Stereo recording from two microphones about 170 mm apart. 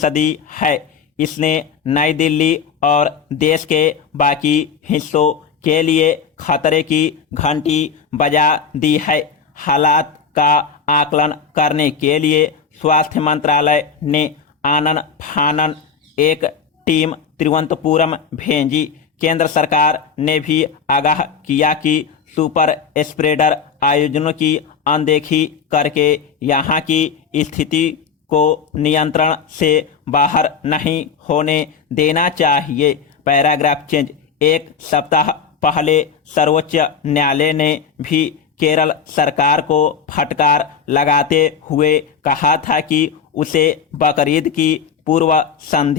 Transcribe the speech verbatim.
सदी है। इसने नई दिल्ली और देश के बाकी हिस्सों के लिए खतरे की घंटी बजा दी है। हालात का आकलन करने के लिए स्वास्थ्य मंत्रालय ने आनन फानन एक टीम तिरुवनंतपुरम भेजी। केंद्र सरकार ने भी आगाह किया कि सुपर स्प्रेडर आयोजनों की अनदेखी करके यहाँ की स्थिति को नियंत्रण से बाहर नहीं होने देना चाहिए। Paragraph change. एक सप्ताह पहले सर्वोच्च न्यायालय ने भी केरल सरकार को फटकार लगाते हुए कहा था कि उसे बकरीद की पूर्व संध्या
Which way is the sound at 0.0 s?
50° left (ahead or behind).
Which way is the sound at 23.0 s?
50° left (ahead or behind).